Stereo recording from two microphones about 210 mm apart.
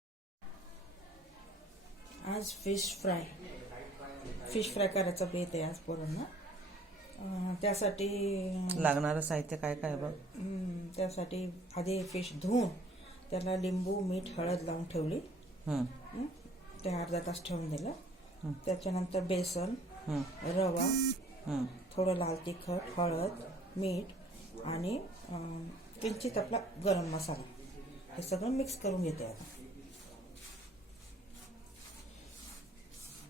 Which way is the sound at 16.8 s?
30° left (ahead or behind).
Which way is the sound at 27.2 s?
50° left (ahead or behind).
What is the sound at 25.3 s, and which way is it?
Speech, 25° left (ahead or behind).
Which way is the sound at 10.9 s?
30° left (ahead or behind).